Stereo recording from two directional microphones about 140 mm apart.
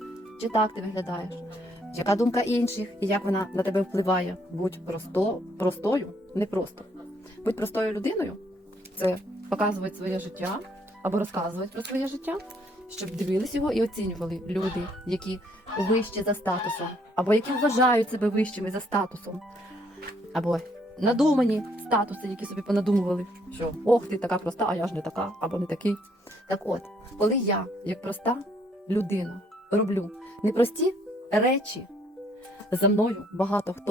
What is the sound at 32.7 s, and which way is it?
Speech, 15° left (ahead or behind).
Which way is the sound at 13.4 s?
Centre (ahead or behind).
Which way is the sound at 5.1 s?
15° left (ahead or behind).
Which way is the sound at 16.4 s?
15° left (ahead or behind).